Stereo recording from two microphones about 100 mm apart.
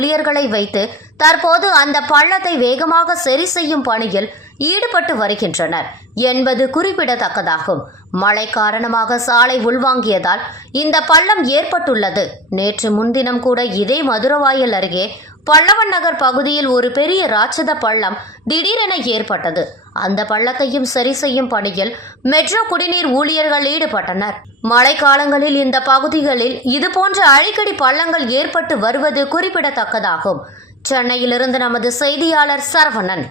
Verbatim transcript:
ஊழியர்களை வைத்து தற்போது அந்த பள்ளத்தை வேகமாக சரி செய்யும் பணியில் ஈடுபட்டு வருகின்றனர் என்பது குறிப்பிடத்தக்கதாகும். மழை காரணமாக சாலை உள்வாங்கியதால் இந்த பள்ளம் ஏற்பட்டுள்ளது. நேற்று முன்தினம் கூட இதே மதுரவாயல் அருகே பல்லவன் நகர் பகுதியில் ஒரு பெரிய ராட்சத பள்ளம் திடீரென ஏற்பட்டது. அந்த பள்ளத்தையும் சரி செய்யும் பணியில் மெட்ரோ குடிநீர் ஊழியர்கள் ஈடுபட்டனர். மழைக்காலங்களில் இந்த பகுதிகளில் இதுபோன்ற அடிக்கடி பள்ளங்கள் ஏற்பட்டு வருவது குறிப்பிடத்தக்கதாகும். சென்னையிலிருந்து நமது செய்தியாளர் சரவணன்.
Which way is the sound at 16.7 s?
40° left (ahead or behind).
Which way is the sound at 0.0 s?
35° left (ahead or behind).